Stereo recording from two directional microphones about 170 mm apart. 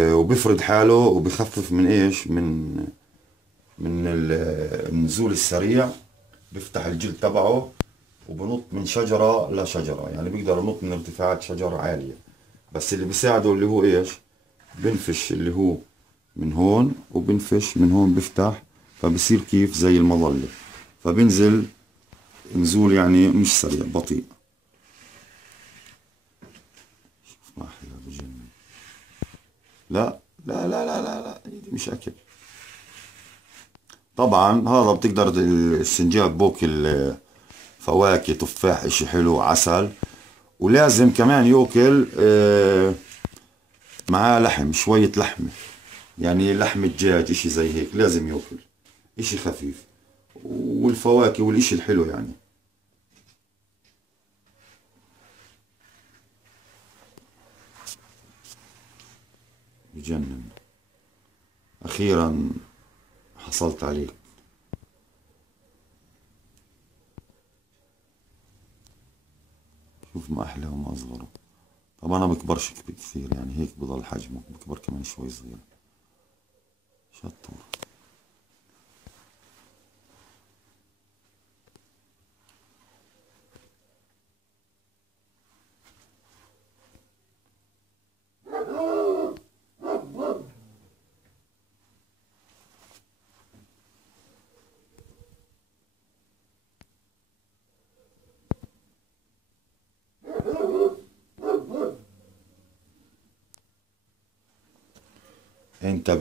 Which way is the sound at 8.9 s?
30° right (ahead or behind).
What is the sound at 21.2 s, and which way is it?
Speech, centre (ahead or behind).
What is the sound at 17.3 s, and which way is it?
Speech, 20° left (ahead or behind).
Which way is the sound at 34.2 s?
Centre (ahead or behind).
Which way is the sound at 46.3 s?
35° right (ahead or behind).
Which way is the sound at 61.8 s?
5° right (ahead or behind).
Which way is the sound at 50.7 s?
30° right (ahead or behind).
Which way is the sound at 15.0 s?
10° right (ahead or behind).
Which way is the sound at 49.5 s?
35° right (ahead or behind).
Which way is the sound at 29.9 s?
5° left (ahead or behind).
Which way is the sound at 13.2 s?
Centre (ahead or behind).